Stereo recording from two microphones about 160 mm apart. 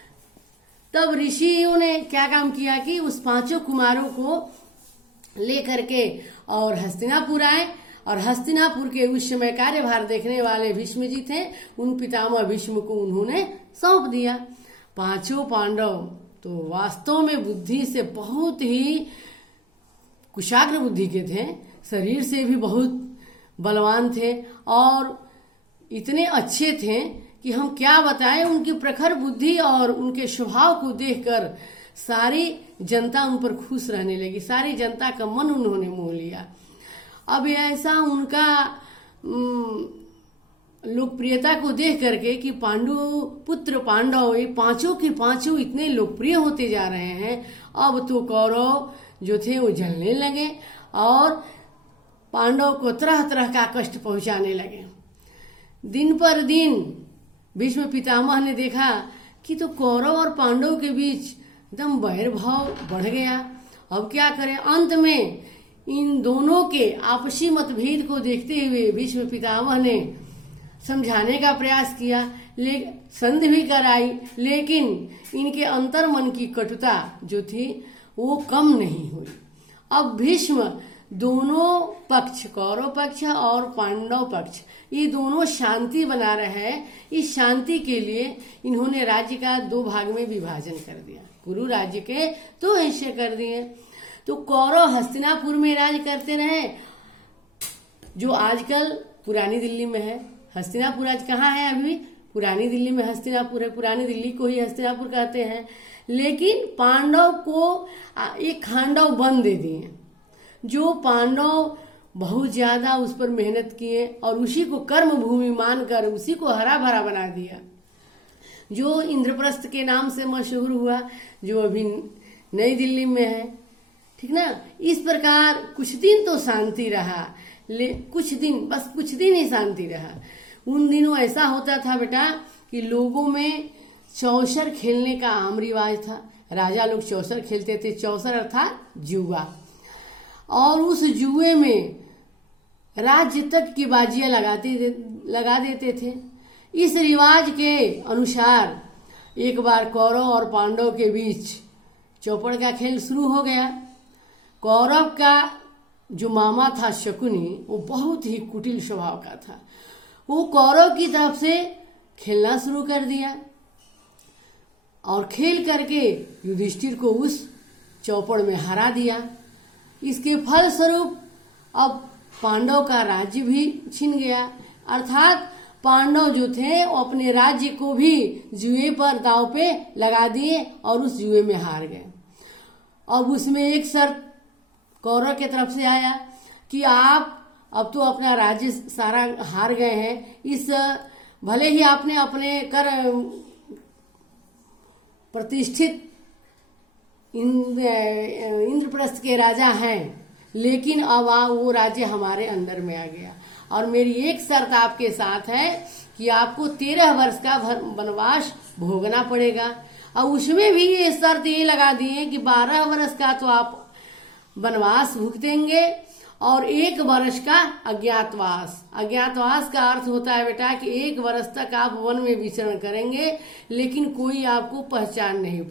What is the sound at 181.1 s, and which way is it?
A woman's voice, 25° right (ahead or behind).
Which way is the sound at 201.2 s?
25° right (ahead or behind).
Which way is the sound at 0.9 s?
65° right (ahead or behind).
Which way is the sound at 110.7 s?
50° right (ahead or behind).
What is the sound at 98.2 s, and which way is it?
A woman's voice, 50° right (ahead or behind).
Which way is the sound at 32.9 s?
55° right (ahead or behind).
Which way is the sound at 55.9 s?
60° right (ahead or behind).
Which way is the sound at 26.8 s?
25° right (ahead or behind).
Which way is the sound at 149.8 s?
30° right (ahead or behind).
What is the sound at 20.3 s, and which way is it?
A woman's voice, 55° right (ahead or behind).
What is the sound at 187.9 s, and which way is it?
A woman's voice, 60° right (ahead or behind).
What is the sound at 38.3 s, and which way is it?
A woman's voice, 55° right (ahead or behind).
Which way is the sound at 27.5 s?
55° right (ahead or behind).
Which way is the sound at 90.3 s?
55° right (ahead or behind).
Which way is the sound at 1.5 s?
55° right (ahead or behind).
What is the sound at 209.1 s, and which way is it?
A woman's voice, 60° right (ahead or behind).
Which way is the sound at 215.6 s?
60° right (ahead or behind).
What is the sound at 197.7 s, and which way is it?
A woman's voice, 60° right (ahead or behind).